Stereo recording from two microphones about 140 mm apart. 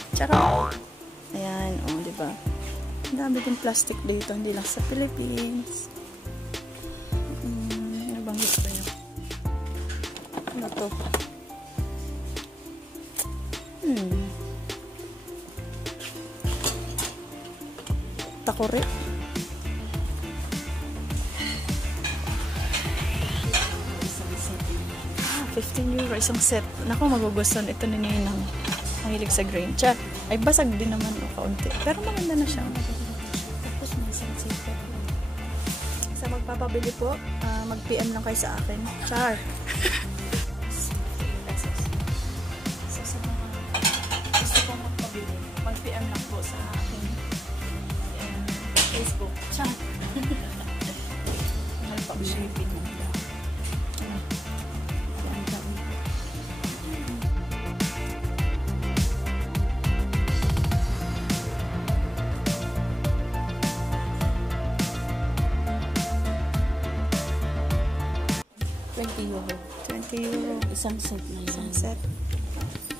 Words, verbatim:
Charot! Ayan, o, oh, diba? Ang dami din plastic dito, hindi lang sa Philippines. Hmm, ano bang gusto nyo? Ano to? Hmm. Takore. Ah, fifteen euro isang set. Naku, magugustuhan ito ni Ninang. Mahilig sa green. Tsa, ay basag din naman o kaunti. Pero maganda na siya. Tapos may sensitive. Sa magpapabili po, uh, mag-P M lang kayo sa akin. Char! So sa mga gusto kong magpabili, mag-P M lang po sa akin. Uh, Facebook. Char! Mahal pa ang shipping. twenty euro. twenty euro. Isang set na isang set.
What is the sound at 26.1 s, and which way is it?
Speech, centre (ahead or behind).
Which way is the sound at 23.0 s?
Centre (ahead or behind).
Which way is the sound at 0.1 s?
5° left (ahead or behind).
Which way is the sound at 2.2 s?
20° left (ahead or behind).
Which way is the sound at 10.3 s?
20° left (ahead or behind).